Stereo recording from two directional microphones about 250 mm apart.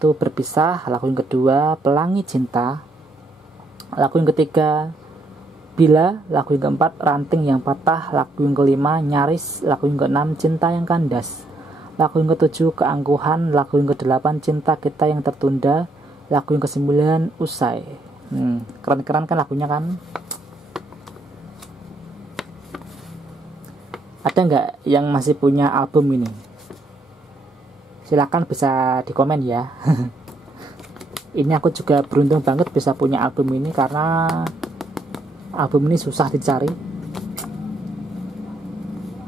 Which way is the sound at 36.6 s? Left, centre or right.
Centre.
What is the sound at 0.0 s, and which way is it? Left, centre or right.
Speech, centre.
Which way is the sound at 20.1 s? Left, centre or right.
Centre.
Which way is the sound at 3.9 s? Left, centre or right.
Centre.